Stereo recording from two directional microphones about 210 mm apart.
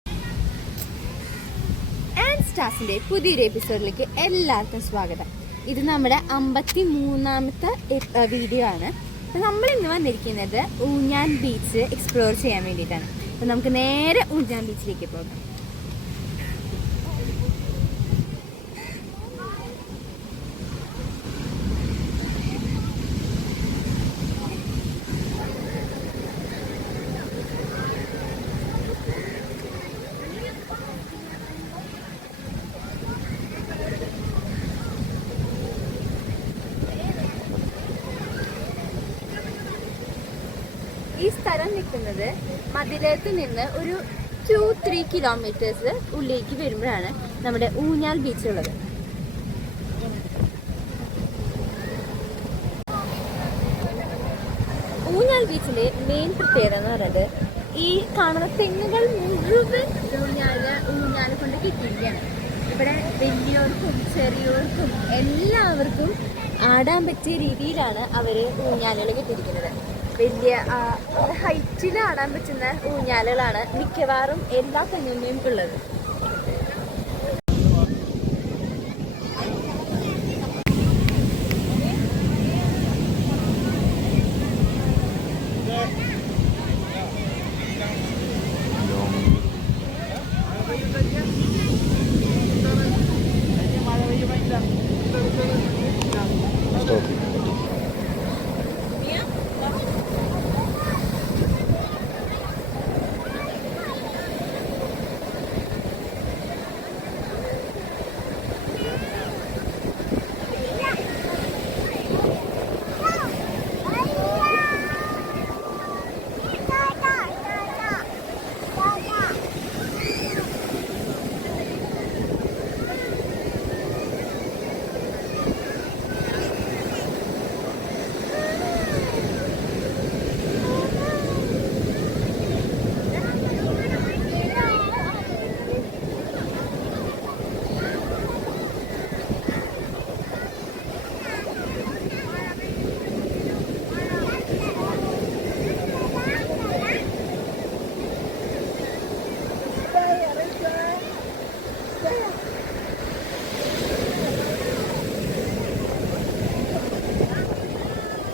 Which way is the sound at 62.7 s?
55° left (ahead or behind).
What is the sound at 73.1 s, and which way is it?
Speech, 10° left (ahead or behind).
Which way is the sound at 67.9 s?
30° left (ahead or behind).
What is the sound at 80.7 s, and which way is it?
Vehicle, 15° left (ahead or behind).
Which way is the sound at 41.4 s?
10° right (ahead or behind).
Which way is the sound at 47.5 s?
5° left (ahead or behind).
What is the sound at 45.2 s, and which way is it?
Speech, centre (ahead or behind).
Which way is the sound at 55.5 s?
25° left (ahead or behind).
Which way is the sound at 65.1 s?
50° left (ahead or behind).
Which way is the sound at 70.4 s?
Centre (ahead or behind).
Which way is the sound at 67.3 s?
10° left (ahead or behind).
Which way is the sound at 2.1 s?
10° left (ahead or behind).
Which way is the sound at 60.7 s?
50° left (ahead or behind).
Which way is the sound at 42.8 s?
5° right (ahead or behind).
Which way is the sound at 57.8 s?
10° left (ahead or behind).